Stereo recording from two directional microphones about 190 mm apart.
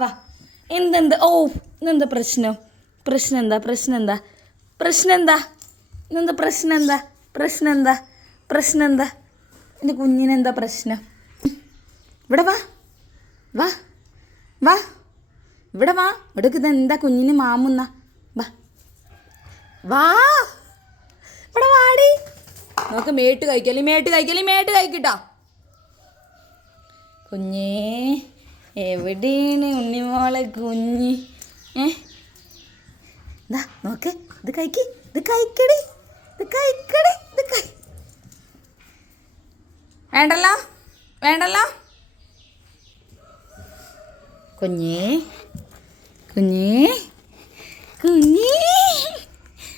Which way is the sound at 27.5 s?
25° right (ahead or behind).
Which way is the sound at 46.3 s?
20° right (ahead or behind).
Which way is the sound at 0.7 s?
30° right (ahead or behind).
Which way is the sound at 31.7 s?
25° right (ahead or behind).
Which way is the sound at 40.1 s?
10° right (ahead or behind).